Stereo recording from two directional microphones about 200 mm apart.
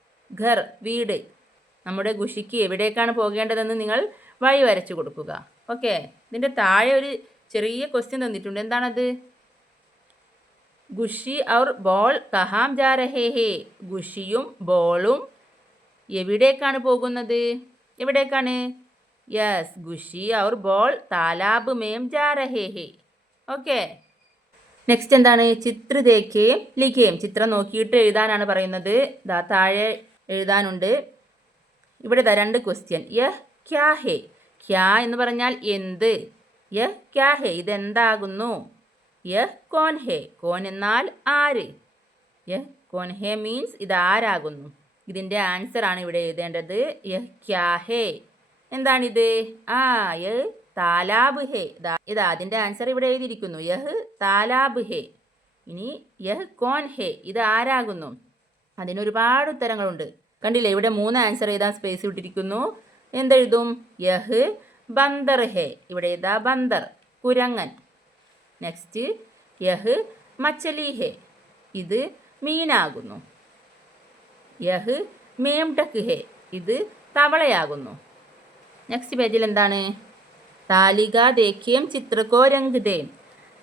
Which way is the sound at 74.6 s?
15° right (ahead or behind).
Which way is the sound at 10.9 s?
10° right (ahead or behind).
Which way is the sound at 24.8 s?
10° right (ahead or behind).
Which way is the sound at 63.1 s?
15° right (ahead or behind).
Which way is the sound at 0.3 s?
10° right (ahead or behind).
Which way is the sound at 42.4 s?
10° right (ahead or behind).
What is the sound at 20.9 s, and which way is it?
A woman's voice, 5° right (ahead or behind).